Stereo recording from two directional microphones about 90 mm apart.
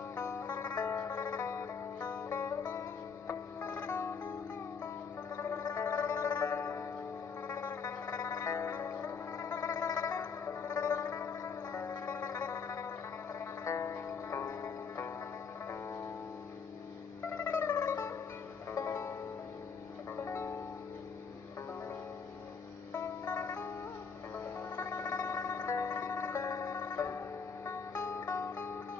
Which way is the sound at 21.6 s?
30° left (ahead or behind).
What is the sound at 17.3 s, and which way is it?
Music, 35° left (ahead or behind).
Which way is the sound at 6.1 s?
35° left (ahead or behind).